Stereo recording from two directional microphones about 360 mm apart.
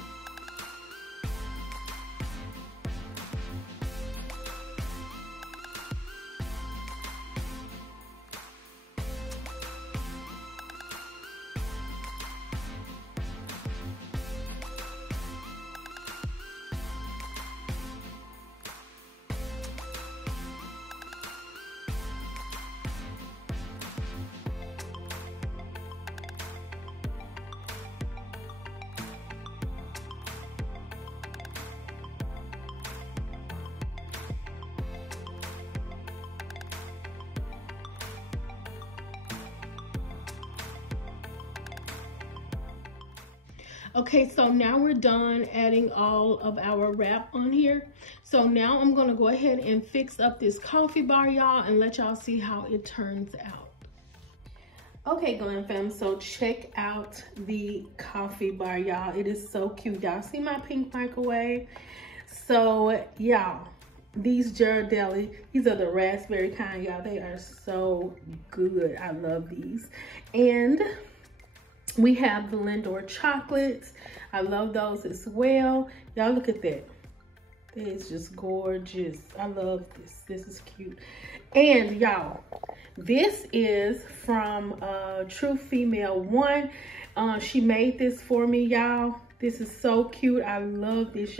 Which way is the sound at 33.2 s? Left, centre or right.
Centre.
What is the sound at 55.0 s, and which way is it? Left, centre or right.
A woman's voice, centre.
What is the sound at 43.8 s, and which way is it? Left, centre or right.
A woman's voice, centre.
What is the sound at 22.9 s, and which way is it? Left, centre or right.
Music, centre.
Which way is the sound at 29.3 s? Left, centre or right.
Centre.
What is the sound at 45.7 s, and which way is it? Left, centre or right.
Speech, centre.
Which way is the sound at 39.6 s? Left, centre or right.
Centre.